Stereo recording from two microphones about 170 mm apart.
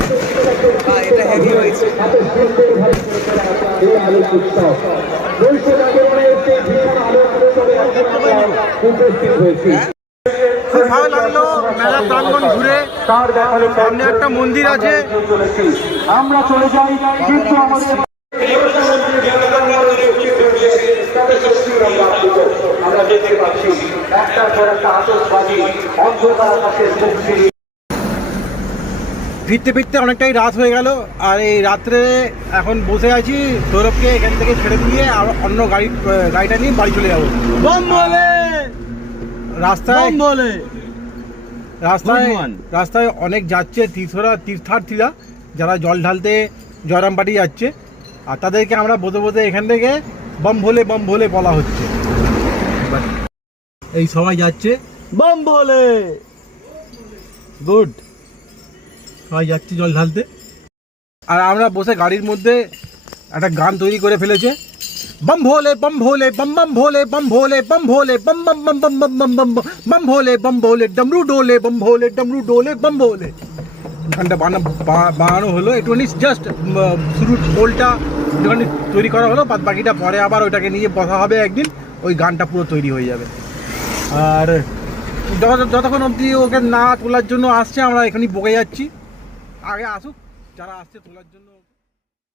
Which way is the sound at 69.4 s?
10° left (ahead or behind).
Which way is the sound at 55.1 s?
40° left (ahead or behind).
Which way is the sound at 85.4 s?
5° left (ahead or behind).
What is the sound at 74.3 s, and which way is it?
Speech, 15° left (ahead or behind).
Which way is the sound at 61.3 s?
10° left (ahead or behind).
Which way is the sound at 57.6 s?
45° left (ahead or behind).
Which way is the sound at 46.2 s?
15° left (ahead or behind).